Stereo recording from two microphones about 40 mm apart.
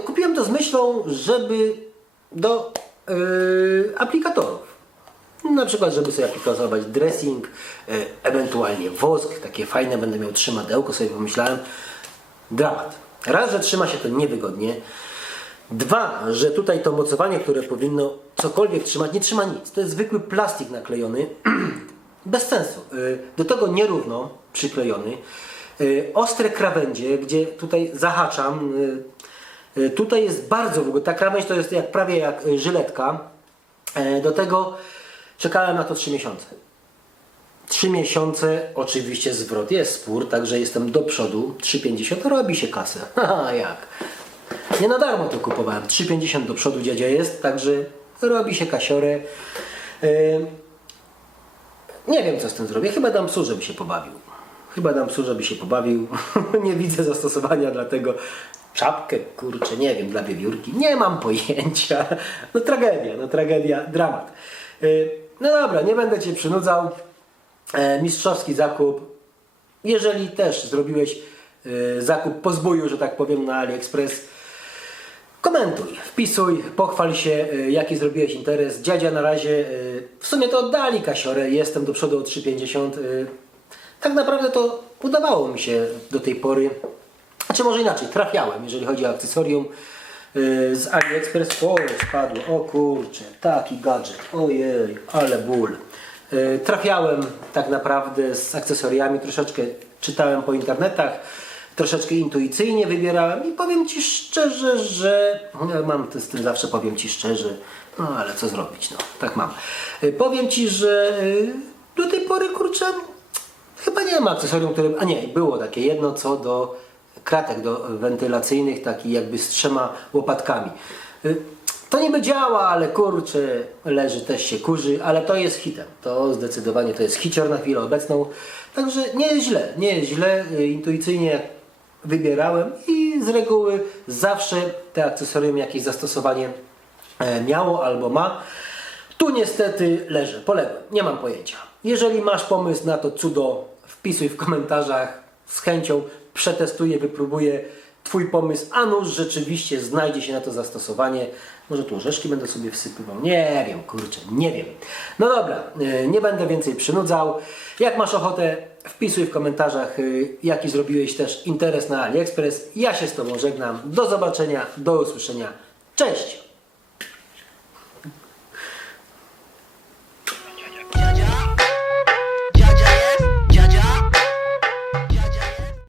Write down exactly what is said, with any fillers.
Kupiłem to z myślą, żeby do yy, aplikatorów. Na przykład, żeby sobie aplikować dressing, yy, ewentualnie wosk, takie fajne, będę miał trzymadełko, sobie pomyślałem. Dramat. Raz, że trzyma się to niewygodnie. Dwa, że tutaj to mocowanie, które powinno cokolwiek trzymać, nie trzyma nic. To jest zwykły plastik naklejony. Bez sensu. Do tego nierówno przyklejony. Ostre krawędzie, gdzie tutaj zahaczam. Tutaj jest bardzo w ogóle. Ta krawędź to jest jak, prawie jak żyletka. Do tego czekałem na to trzy miesiące. trzy miesiące, oczywiście zwrot jest spór, także jestem do przodu. trzy pięćdziesiąt robi się kasę. Haha, jak? Nie na darmo to kupowałem. trzy pięćdziesiąt do przodu dziadzia jest, także robi się kasiorę. Yy, nie wiem, co z tym zrobię. Chyba dam psu, żeby się pobawił. Chyba dam psu, żeby się pobawił. Nie widzę zastosowania dla tego. Czapkę, kurczę, nie wiem, dla wiewiórki. Nie mam pojęcia. No tragedia, no tragedia, dramat. Yy, no dobra, nie będę Cię przynudzał. Yy, mistrzowski zakup. Jeżeli też zrobiłeś yy, zakup po zboju, że tak powiem, na AliExpress, komentuj, wpisuj, pochwal się, jaki zrobiłeś interes. Dziadzia na razie, w sumie to oddali kasiorę, jestem do przodu o trzy pięćdziesiąt. Tak naprawdę to udawało mi się do tej pory, czy może inaczej, trafiałem, jeżeli chodzi o akcesorium z AliExpress. O, spadło, o kurczę, taki gadżet, ojej, ale ból. Trafiałem tak naprawdę z akcesoriami, troszeczkę czytałem po internetach, troszeczkę intuicyjnie wybierałem i powiem Ci szczerze, że ja mam z tym zawsze powiem Ci szczerze, no ale co zrobić, no tak mam. Powiem Ci, że do tej pory, kurczę, chyba nie ma akcesorium, które, a nie, było takie jedno co do kratek do wentylacyjnych, taki jakby z trzema łopatkami. To niby działa, ale kurczę, leży, też się kurzy, ale to jest hitem. To zdecydowanie to jest hicior na chwilę obecną. Także nie jest źle, nie jest źle, intuicyjnie wybierałem i z reguły zawsze te akcesorium jakieś zastosowanie miało albo ma. Tu niestety leżę, poległem, nie mam pojęcia. Jeżeli masz pomysł na to cudo, wpisuj w komentarzach, z chęcią przetestuję, wypróbuję Twój pomysł, a nuż rzeczywiście znajdzie się na to zastosowanie. Może tu orzeszki będę sobie wsypywał, nie wiem, kurczę, nie wiem. No dobra, nie będę więcej przynudzał. Jak masz ochotę, wpisuj w komentarzach, jaki zrobiłeś też interes na AliExpress. Ja się z Tobą żegnam. Do zobaczenia, do usłyszenia. Cześć!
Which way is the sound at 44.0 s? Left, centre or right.
Right.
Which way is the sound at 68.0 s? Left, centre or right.
Right.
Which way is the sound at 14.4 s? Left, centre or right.
Right.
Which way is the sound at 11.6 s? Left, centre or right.
Right.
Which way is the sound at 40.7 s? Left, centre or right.
Right.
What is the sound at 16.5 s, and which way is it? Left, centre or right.
Speech, right.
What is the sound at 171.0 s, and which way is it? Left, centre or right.
Music, centre.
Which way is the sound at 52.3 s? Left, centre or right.
Right.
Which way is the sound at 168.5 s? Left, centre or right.
Right.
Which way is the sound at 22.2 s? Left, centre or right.
Right.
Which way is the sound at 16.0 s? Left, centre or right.
Centre.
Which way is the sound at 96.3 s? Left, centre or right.
Right.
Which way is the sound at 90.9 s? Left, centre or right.
Centre.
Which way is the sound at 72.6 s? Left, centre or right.
Right.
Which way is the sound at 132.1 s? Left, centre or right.
Right.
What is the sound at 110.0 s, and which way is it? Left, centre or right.
Speech, right.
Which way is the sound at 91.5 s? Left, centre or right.
Centre.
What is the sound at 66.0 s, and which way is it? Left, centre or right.
Speech, right.